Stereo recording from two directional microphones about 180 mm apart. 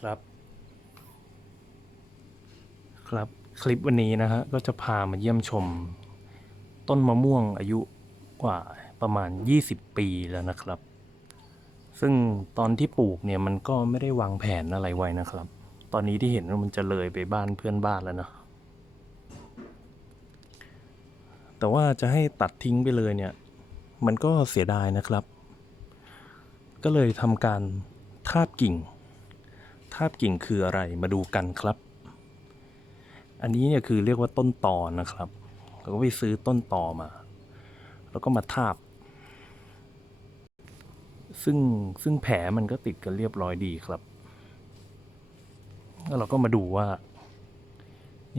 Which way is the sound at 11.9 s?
10° right (ahead or behind).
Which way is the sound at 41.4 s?
5° right (ahead or behind).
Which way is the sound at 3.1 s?
Centre (ahead or behind).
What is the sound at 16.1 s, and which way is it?
Speech, 10° right (ahead or behind).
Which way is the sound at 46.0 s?
10° right (ahead or behind).